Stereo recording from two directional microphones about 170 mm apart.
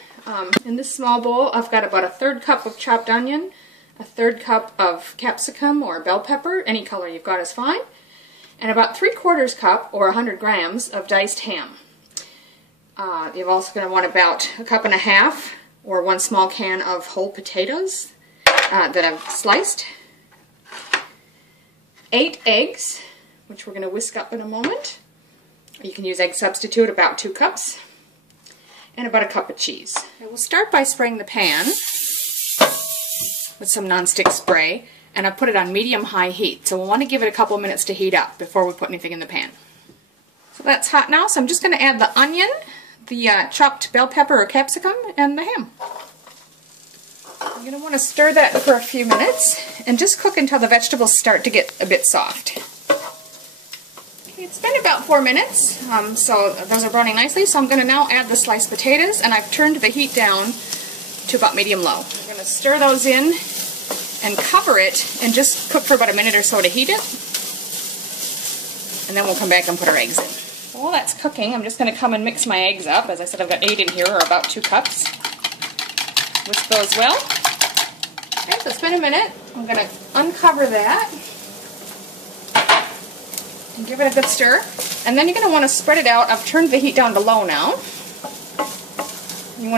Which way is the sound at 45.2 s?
55° right (ahead or behind).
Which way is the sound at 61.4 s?
55° right (ahead or behind).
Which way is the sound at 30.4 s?
55° right (ahead or behind).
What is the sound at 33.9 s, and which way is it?
A woman's voice, 50° right (ahead or behind).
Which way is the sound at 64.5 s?
50° right (ahead or behind).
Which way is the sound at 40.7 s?
55° right (ahead or behind).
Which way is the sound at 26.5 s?
40° right (ahead or behind).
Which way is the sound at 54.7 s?
50° right (ahead or behind).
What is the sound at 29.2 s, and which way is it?
Speech, 40° right (ahead or behind).